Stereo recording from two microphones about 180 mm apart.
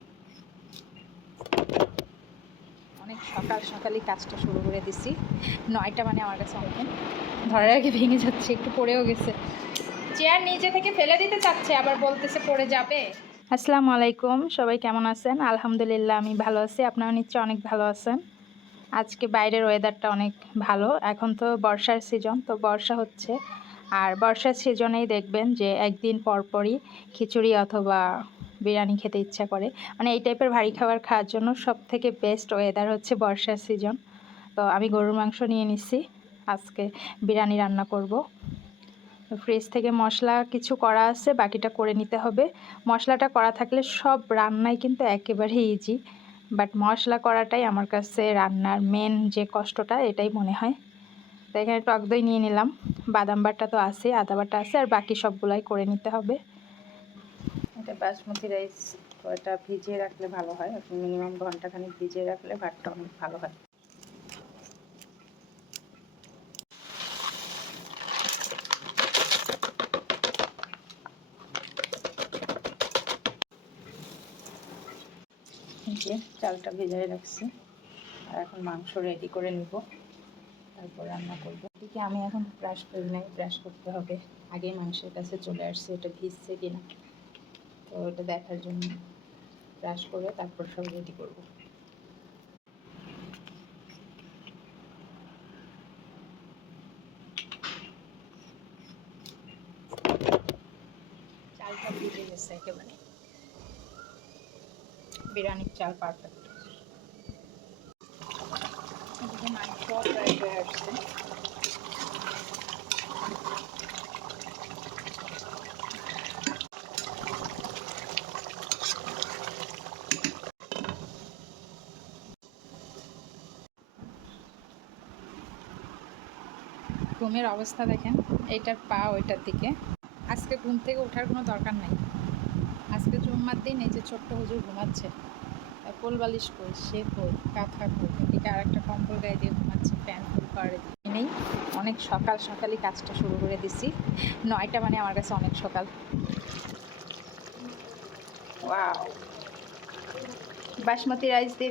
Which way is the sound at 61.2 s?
Centre (ahead or behind).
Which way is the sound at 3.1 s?
15° right (ahead or behind).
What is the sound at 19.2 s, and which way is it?
A woman's voice, 5° right (ahead or behind).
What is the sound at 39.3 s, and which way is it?
A woman's voice, centre (ahead or behind).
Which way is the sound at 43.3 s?
Centre (ahead or behind).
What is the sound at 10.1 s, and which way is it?
Speech, 20° right (ahead or behind).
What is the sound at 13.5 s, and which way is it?
A woman's voice, centre (ahead or behind).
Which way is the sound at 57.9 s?
10° right (ahead or behind).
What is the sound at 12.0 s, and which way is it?
Speech, 20° right (ahead or behind).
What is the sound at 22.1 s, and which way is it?
A woman's voice, 5° right (ahead or behind).